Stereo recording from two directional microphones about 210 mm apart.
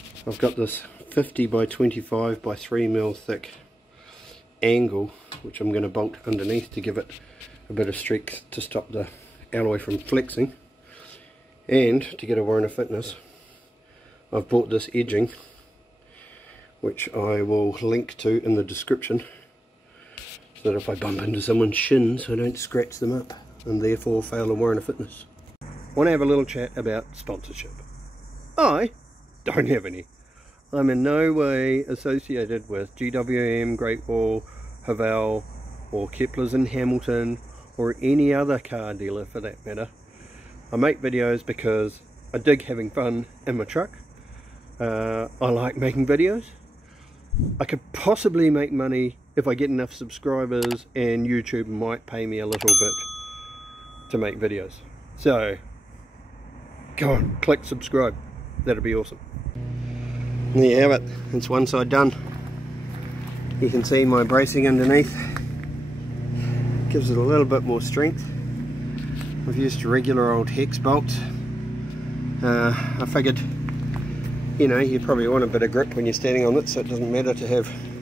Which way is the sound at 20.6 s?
Centre (ahead or behind).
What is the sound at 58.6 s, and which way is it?
Speech, 5° right (ahead or behind).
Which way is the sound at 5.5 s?
5° left (ahead or behind).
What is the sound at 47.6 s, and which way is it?
Speech, 5° right (ahead or behind).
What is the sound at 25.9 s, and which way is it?
Speech, 5° right (ahead or behind).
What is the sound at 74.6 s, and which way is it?
Speech, 5° left (ahead or behind).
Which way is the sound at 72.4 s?
5° left (ahead or behind).